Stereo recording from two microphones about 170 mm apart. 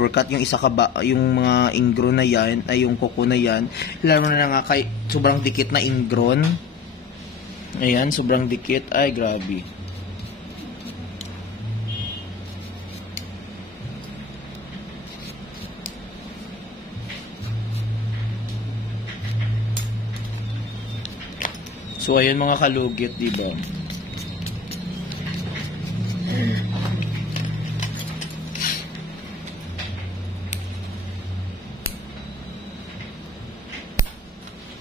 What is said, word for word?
Cut yung isa ka ba, yung mga ingrown na yan, ay yung kuko na yan, lalo na nga kay sobrang dikit na ingrown. Ayan, sobrang dikit, ay grabe. So ayan mga kalugit, diba?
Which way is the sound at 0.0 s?
80° left.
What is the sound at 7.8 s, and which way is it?
A man's voice, 55° left (ahead or behind).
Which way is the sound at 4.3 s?
60° left (ahead or behind).